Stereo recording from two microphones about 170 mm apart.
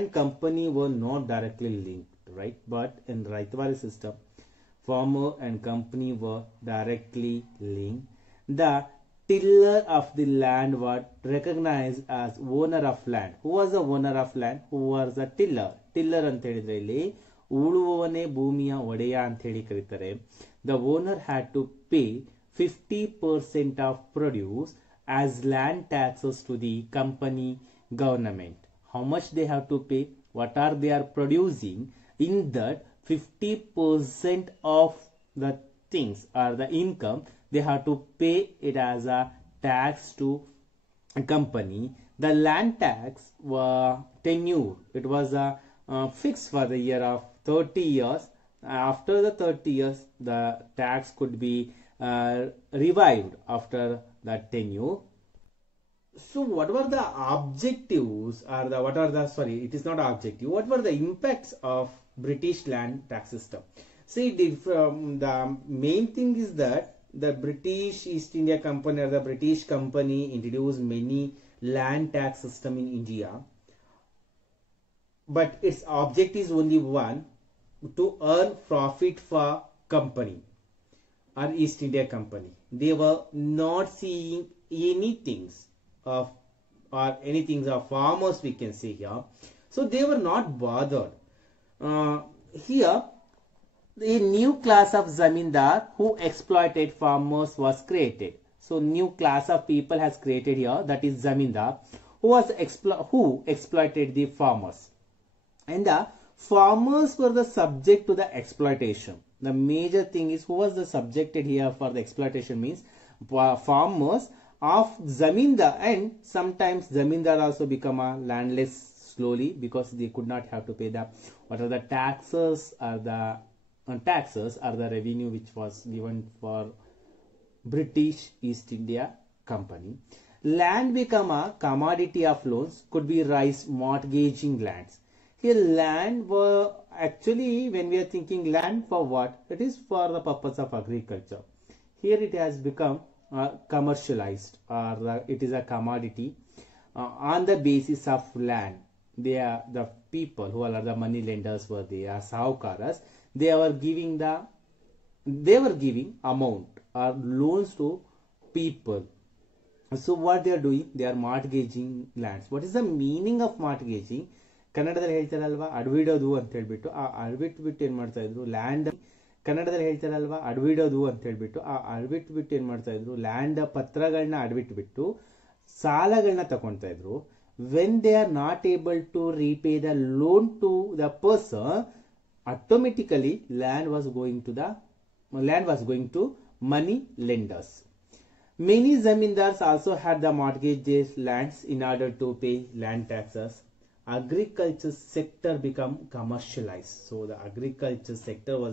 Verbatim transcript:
company were not directly linked, right? But in the Raitwari system, farmer and company were directly linked. The tiller of the land was recognized as owner of land. Who was the owner of land? Who was the tiller? Tiller anta helidre illi ಉಳುವವನೇ ಭೂಮಿಯ ಒಡೆಯ ಅಂತ ಹೇಳಿ ಕರೀತಾರೆ. The owner had to pay fifty percent of produce as land taxes to the company government. How much they have to pay? What are they are producing? In that fifty percent of the things or the income they have to pay it as a tax to a company. The land tax was tenure. It was a uh, fixed for the year of thirty years. After the thirty years, the tax could be uh, revived after that tenure. So what were the objectives or the what are the sorry it is not objective what were the impacts of British land tax system? See, um, the main thing is that the British East India Company or the British Company introduced many land tax system in India, but its object is only one, to earn profit for company or East India Company. They were not seeing anything of or anything of farmers, we can say here. So they were not bothered. Uh, here a new class of zamindar who exploited farmers was created. So new class of people has created here, that is zamindar, who was explo who exploited the farmers. And the farmers were the subject to the exploitation. The major thing is who was the subjected here for the exploitation means farmers of zamindar, and sometimes zamindar also become a landless slowly because they could not have to pay the what are the taxes or the uh, taxes or the revenue which was given for British East India Company. Land become a commodity of loans, could be raised mortgaging lands. Here land were actually, when we are thinking land for what? It is for the purpose of agriculture. Here it has become uh, commercialized or uh, it is a commodity uh, on the basis of land. They are the people who are the money lenders were they are sahukaras. They were giving the they were giving amount or loans to people. So what they are doing? They are mortgaging lands. What is the meaning of mortgaging? ಕನ್ನಡದಲ್ಲಿ ಹೇಳ್ತಾರಲ್ವಾ ಅಡವಿಡೋದು ಅಂತ ಹೇಳ್ಬಿಟ್ಟು ಆ ಅಡವಿಟ್ಬಿಟ್ಟು ಏನ್ ಮಾಡ್ತಾ ಇದ್ರು land ಕನ್ನಡದಲ್ಲಿ ಹೇಳ್ತಾರಲ್ವಾ ಅಡವಿಡೋದು ಅಂತ ಹೇಳ್ಬಿಟ್ಟು ಆ ಅಡವಿಟ್ಬಿಟ್ಟು ಏನ್ ಮಾಡ್ತಾ ಇದ್ರು ಲ್ಯಾಂಡ್ ಪತ್ರಗಳನ್ನ ಅಡವಿಟ್ಬಿಟ್ಟು ಸಾಲಗಳನ್ನ ತಗೊಳ್ತಾ ಇದ್ರು. When they are not able to repay the loan to the person, automatically land was going to the land was going to money lenders. Many zamindars also had the mortgage their lands in order to pay land taxes. Agriculture sector become commercialized. So the agriculture sector was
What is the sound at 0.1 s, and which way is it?
Speech, 20° right (ahead or behind).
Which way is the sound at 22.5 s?
15° right (ahead or behind).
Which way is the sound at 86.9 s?
5° right (ahead or behind).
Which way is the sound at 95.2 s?
20° right (ahead or behind).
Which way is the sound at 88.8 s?
10° right (ahead or behind).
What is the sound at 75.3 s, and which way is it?
Speech, 15° right (ahead or behind).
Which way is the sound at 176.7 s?
15° right (ahead or behind).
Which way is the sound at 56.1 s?
15° right (ahead or behind).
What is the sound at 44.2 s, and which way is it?
A man's voice, 10° right (ahead or behind).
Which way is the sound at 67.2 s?
15° right (ahead or behind).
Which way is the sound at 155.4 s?
20° right (ahead or behind).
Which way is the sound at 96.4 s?
10° right (ahead or behind).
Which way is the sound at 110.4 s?
25° right (ahead or behind).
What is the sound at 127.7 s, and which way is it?
Speech, 20° right (ahead or behind).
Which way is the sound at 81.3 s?
10° right (ahead or behind).